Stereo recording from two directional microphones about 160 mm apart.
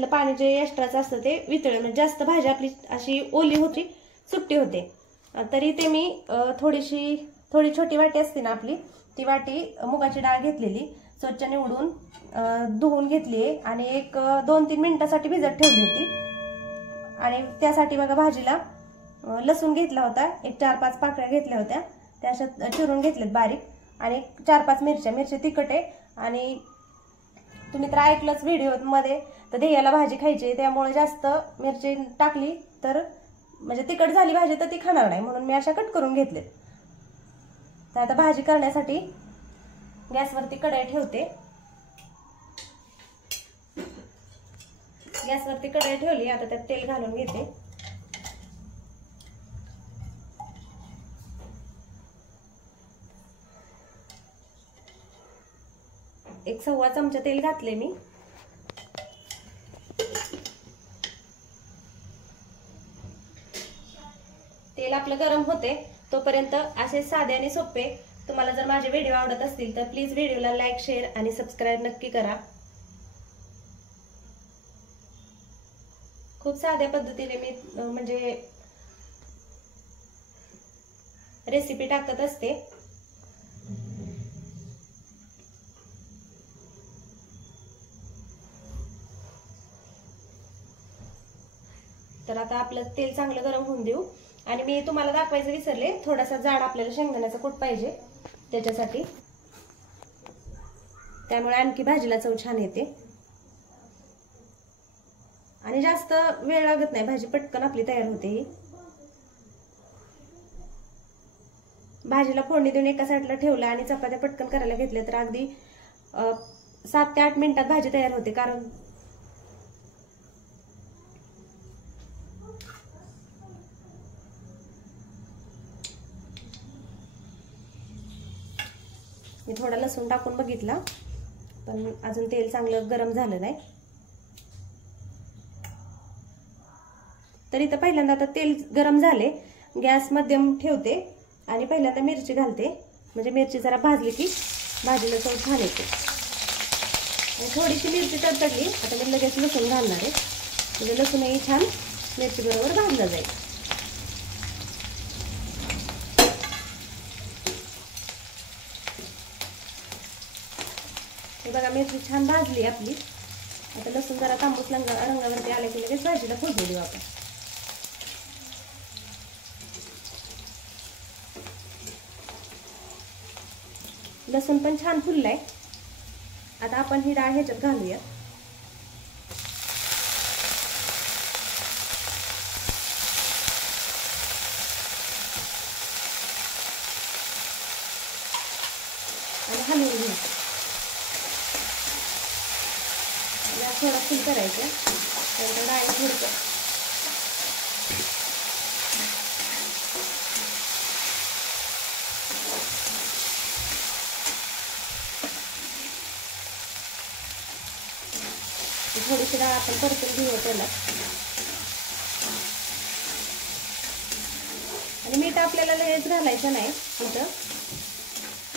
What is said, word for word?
पाणी जे एक्स्ट्राचं असतं ते वितळलं, म्हणजे जास्त भाजी आपली अशी ओली होती, सुट्टी होते. तरी ते मी थोडीशी थोडी छोटी वाटी असते ना आपली, ती वाटी मुगाची डाळ घेतलेली, स्वच्छ निवडून धुवून घेतली आणि एक दोन तीन मिनिटासाठी भिजत ठेवली होती. आणि त्यासाठी बघा भाजीला लसूण घेतला होता, एक चार पाच पाकळ्या घेतल्या होत्या, त्या अशा चिरून घेतल्यात बारीक. आणि चार पाच मिरच्या, मिरची तिखट आहे. आणि तुम्ही तर ऐकलंच व्हिडिओमध्ये, तर दह्याला भाजी खायची, त्यामुळे जास्त मिरची टाकली तर म्हणजे तिखट झाली भाजी तर ती खाणार नाही, म्हणून मी अशा कट करून घेतलेत. तर आता भाजी करण्यासाठी गॅसवरती कढई ठेवते. गॅसवरती कढई ठेवली, आता त्यात तेल घालून घेते. एक सव्वा चमचा तेल घातले मी. तेल आपलं गरम होते तोपर्यंत असे साधे आणि सोपे, तुम्हाला जर माझे व्हिडिओ आवडत असतील तर प्लीज व्हिडिओला लाईक, शेअर आणि सबस्क्राईब नक्की करा. खूप साध्या पद्धतीने मी म्हणजे रेसिपी टाकत असते. तर आता आपलं तेल चांगलं गरम होऊन देऊ. आणि मी तुम्हाला दाखवायचं विसरले, थोडासा जाड आपल्याला शेंगदाण्याचा कूट पाहिजे त्याच्यासाठी, त्यामुळे आणखी भाजीला चव छान येते. आणि जास्त वेळ लागत नाही, भाजी पटकन आपली तयार होते. भाजीला फोडणी देऊन एका साईडला ठेवलं आणि चपात्या पटकन करायला घेतल्या तर अगदी सात ते आठ मिनिटात भाजी तयार होते. कारण मी थोडा लसूण टाकून बघितला, पण अजून तेल चांगलं गरम झालं नाही. तरी तर पहिल्यांदा आता तेल गरम झाले, गॅस मध्यम ठेवते आणि पहिल्यांदा मिरची घालते, म्हणजे मिरची जरा भाजली की भाजीला चव छान येते. थोडीशी मिरची तडतडली, आता मी लगेच लसूण घालणार आहे, म्हणजे लसूणही छान मिरची बरोबर भाजला जाईल. हे बघा मिरची छान भाजली आपली. आता लसूण जरा तांबूस रंगावरती आले की लगेच भाजीला फोडणी देऊ आपण. लसूण पण छान फुललाय. आता आपण ही डाळ ह्याच्यात घालूया. आणि हलवून घ्यायचं, थोडा फुल करायचं, त्यानंतर डाळ थोडं थोडीशी डाळ आपण परतून घेऊ त्याला. आणि मीठ आपल्याला लगेच घालायचं नाही इथं,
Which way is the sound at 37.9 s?
35° right (ahead or behind).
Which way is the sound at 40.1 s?
15° right (ahead or behind).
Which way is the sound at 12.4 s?
30° right (ahead or behind).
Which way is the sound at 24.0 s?
20° right (ahead or behind).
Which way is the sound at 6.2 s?
30° right (ahead or behind).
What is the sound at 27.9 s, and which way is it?
A woman's voice, 35° right (ahead or behind).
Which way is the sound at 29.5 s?
10° right (ahead or behind).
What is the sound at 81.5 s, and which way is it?
A woman's voice, 50° right (ahead or behind).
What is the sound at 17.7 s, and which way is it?
Speech, 35° right (ahead or behind).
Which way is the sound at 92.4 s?
40° right (ahead or behind).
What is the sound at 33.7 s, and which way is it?
A woman's voice, 30° right (ahead or behind).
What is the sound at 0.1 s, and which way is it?
A woman's voice, 35° right (ahead or behind).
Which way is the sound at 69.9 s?
55° right (ahead or behind).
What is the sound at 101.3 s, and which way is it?
A woman's voice, 65° right (ahead or behind).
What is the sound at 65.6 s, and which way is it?
A woman's voice, 40° right (ahead or behind).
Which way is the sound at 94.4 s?
50° right (ahead or behind).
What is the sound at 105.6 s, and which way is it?
A woman's voice, 75° right (ahead or behind).